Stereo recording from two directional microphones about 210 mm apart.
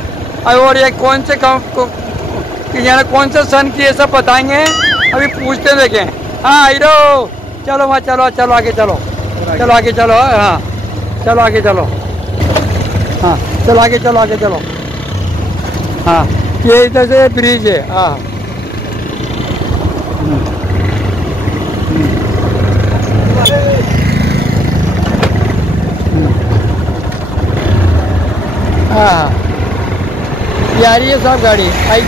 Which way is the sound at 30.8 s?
20° left (ahead or behind).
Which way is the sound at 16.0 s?
5° left (ahead or behind).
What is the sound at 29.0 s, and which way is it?
Speech, 15° left (ahead or behind).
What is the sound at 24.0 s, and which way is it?
Vehicle, 50° right (ahead or behind).